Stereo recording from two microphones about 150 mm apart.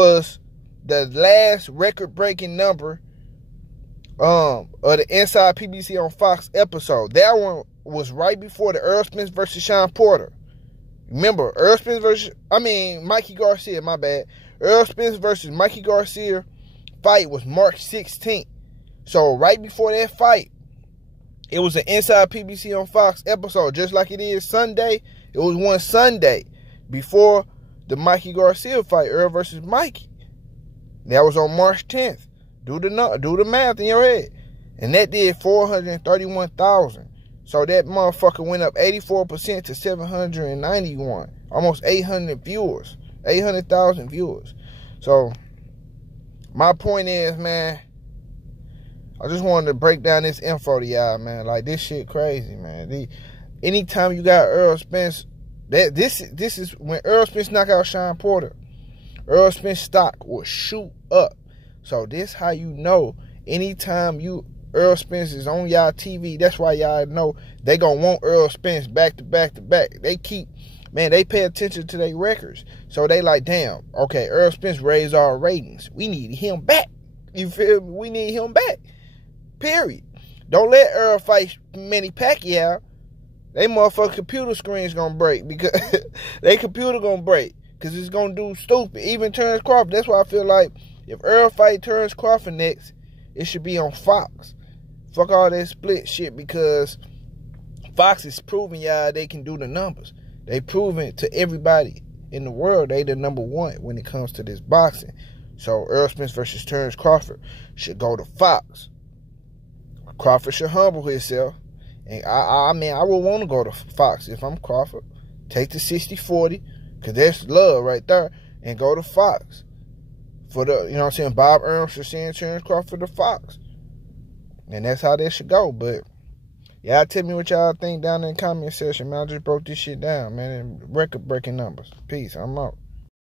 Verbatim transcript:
was the last record-breaking number um, of the Inside P B C on Fox episode. That one was right before the Earl Spence versus Shawn Porter. Remember, Earl Spence versus, I mean, Mikey Garcia, my bad. Earl Spence versus Mikey Garcia fight was March sixteenth. So right before that fight, it was an Inside P B C on Fox episode, just like it is Sunday. It was one Sunday before the Mikey Garcia fight, Earl versus Mikey. That was on March tenth. Do the do the math in your head. And that did four hundred thirty-one thousand. So that motherfucker went up eighty-four percent to seven hundred ninety-one. Almost eight hundred viewers. eight hundred thousand viewers. So, my point is, man, I just wanted to break down this info to y'all, man. Like, this shit crazy, man. The, anytime you got Earl Spence, that this this is when Earl Spence knocked out Shawn Porter, Earl Spence stock will shoot up. So this how you know anytime you Earl Spence is on y'all T V, that's why y'all know they gonna want Earl Spence back to back to back. They keep, man, they pay attention to their records. So they like, damn, okay, Earl Spence raised our ratings. We need him back. You feel me? We need him back. Period. Don't let Earl fight Manny Pacquiao. They motherfucking computer screen's gonna break because they computer gonna break because it's gonna do stupid. Even Terrence Crawford. That's why I feel like if Earl fight Terrence Crawford next, it should be on Fox. Fuck all that split shit because Fox is proving y'all they can do the numbers. They proving to everybody in the world they the number one when it comes to this boxing. So Earl Spence versus Terrence Crawford should go to Fox. Crawford should humble himself. And I, I mean, I would want to go to Fox if I'm Crawford. Take the sixty forty, because that's love right there, and go to Fox. For the, you know what I'm saying, Bob Arum should send Terrence Crawford to Fox. And that's how that should go. But, y'all tell me what y'all think down in the comment section, man. I just broke this shit down, man. Record-breaking numbers. Peace. I'm out.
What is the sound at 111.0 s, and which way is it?
Speech, 25° left (ahead or behind).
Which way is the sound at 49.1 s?
20° left (ahead or behind).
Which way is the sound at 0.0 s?
20° left (ahead or behind).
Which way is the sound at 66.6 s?
25° left (ahead or behind).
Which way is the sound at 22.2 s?
25° left (ahead or behind).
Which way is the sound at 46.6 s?
25° left (ahead or behind).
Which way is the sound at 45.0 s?
20° left (ahead or behind).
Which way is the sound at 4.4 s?
20° left (ahead or behind).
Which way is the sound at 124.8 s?
20° left (ahead or behind).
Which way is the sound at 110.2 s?
20° left (ahead or behind).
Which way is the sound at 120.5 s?
25° left (ahead or behind).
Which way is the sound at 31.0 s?
20° left (ahead or behind).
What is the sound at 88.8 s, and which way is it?
Speech, 25° left (ahead or behind).